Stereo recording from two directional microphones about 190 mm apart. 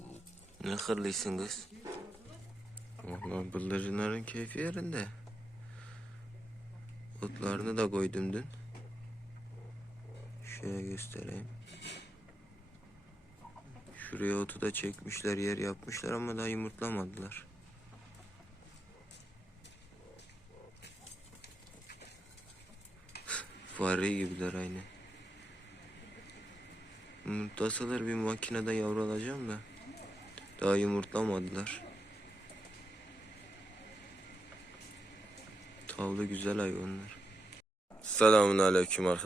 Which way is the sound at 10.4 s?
15° left (ahead or behind).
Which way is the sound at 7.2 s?
5° left (ahead or behind).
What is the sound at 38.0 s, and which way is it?
Speech, 5° left (ahead or behind).